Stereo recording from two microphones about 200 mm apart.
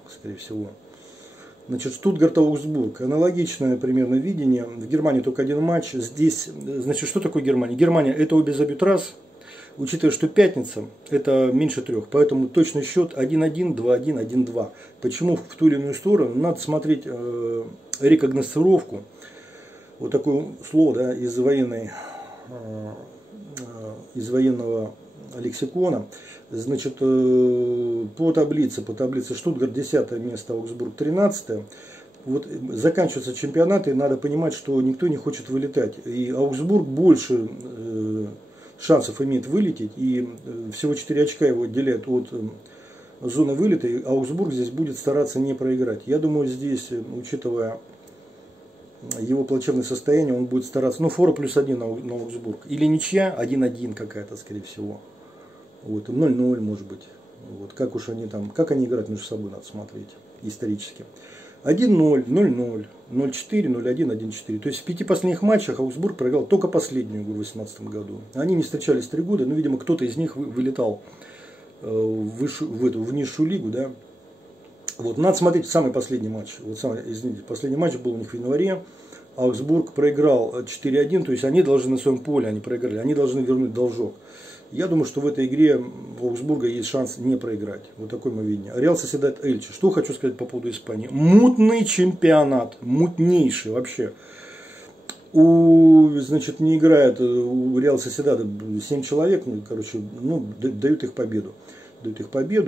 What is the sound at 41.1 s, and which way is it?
Speech, 15° right (ahead or behind).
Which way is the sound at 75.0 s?
15° right (ahead or behind).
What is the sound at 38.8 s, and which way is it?
Speech, 15° right (ahead or behind).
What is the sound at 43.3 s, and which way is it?
Speech, 15° right (ahead or behind).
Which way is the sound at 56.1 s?
15° right (ahead or behind).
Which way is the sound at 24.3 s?
15° right (ahead or behind).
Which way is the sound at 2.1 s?
15° right (ahead or behind).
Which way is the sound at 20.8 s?
15° right (ahead or behind).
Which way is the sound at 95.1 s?
15° right (ahead or behind).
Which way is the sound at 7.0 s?
5° right (ahead or behind).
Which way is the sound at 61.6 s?
15° right (ahead or behind).